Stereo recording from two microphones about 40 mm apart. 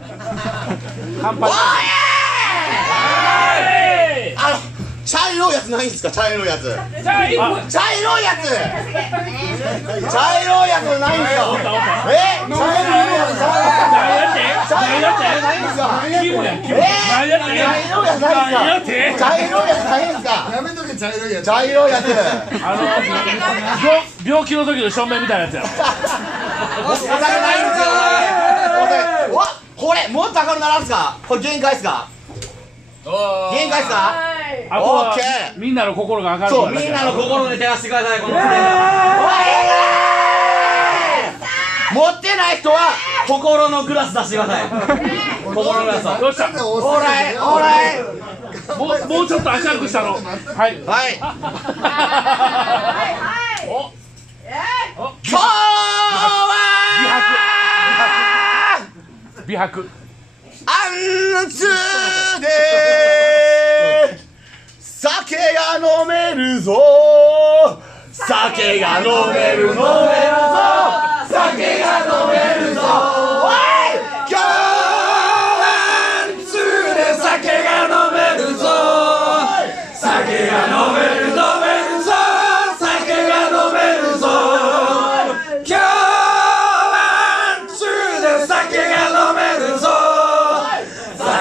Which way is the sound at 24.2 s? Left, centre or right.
Centre.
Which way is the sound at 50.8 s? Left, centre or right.
Centre.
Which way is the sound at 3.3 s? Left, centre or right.
Centre.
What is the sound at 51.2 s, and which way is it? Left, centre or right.
Speech, centre.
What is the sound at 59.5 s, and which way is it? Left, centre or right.
Speech, centre.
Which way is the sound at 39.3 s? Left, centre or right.
Centre.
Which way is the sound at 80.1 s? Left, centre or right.
Centre.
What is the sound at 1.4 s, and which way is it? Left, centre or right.
Screaming, centre.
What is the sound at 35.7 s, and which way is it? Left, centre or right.
Speech, centre.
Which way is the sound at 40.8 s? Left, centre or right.
Centre.